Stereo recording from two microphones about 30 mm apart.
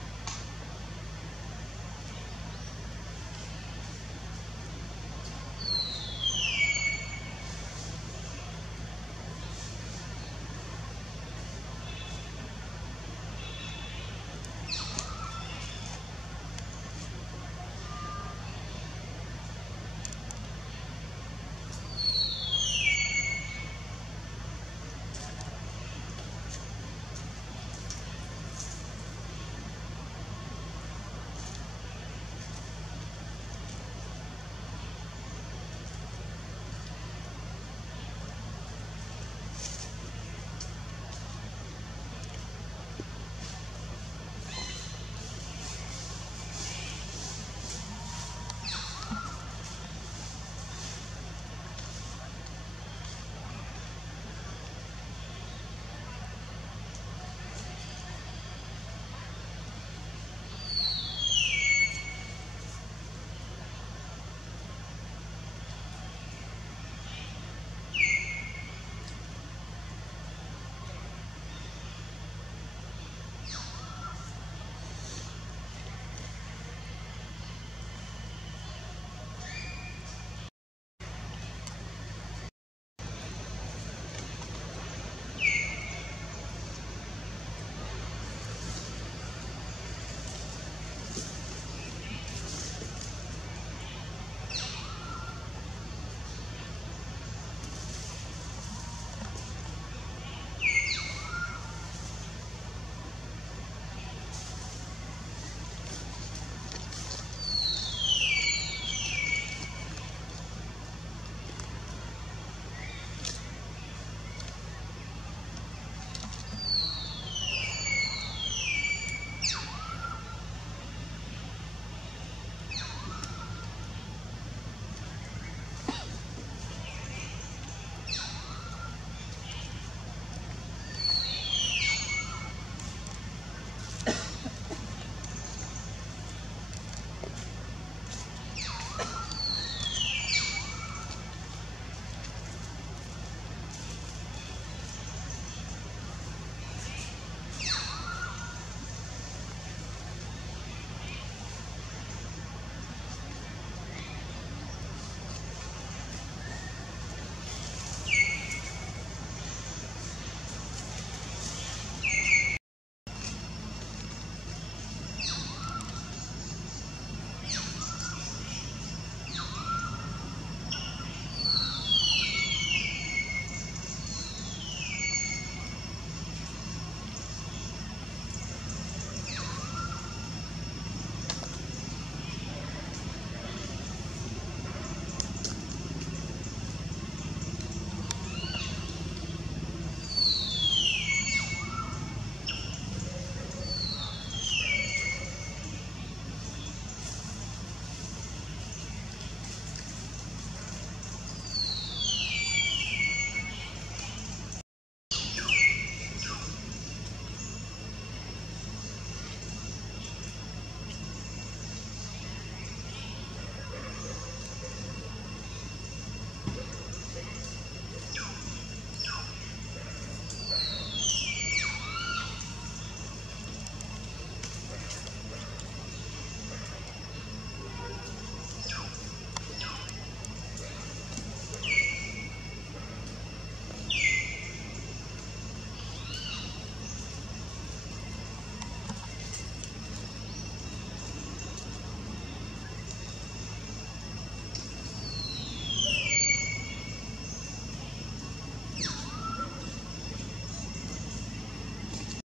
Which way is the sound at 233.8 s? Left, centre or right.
Centre.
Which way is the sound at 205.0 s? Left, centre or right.
Centre.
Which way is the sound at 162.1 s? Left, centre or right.
Centre.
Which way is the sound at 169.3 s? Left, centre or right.
Centre.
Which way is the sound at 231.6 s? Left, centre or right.
Centre.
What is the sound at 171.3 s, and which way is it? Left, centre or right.
Theremin, centre.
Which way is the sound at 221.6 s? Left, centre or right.
Centre.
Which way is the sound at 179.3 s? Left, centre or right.
Centre.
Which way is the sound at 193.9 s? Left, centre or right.
Centre.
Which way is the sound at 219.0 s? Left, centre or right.
Centre.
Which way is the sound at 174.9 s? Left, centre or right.
Centre.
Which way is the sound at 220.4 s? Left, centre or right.
Centre.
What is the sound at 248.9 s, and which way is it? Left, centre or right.
Emergency vehicle, centre.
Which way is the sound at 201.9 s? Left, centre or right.
Centre.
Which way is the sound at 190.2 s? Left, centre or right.
Centre.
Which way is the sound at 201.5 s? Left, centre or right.
Centre.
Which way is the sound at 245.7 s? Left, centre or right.
Centre.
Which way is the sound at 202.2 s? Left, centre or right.
Centre.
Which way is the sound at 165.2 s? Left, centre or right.
Centre.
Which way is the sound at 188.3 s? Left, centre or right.
Centre.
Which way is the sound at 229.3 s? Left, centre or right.
Centre.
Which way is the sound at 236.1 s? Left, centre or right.
Centre.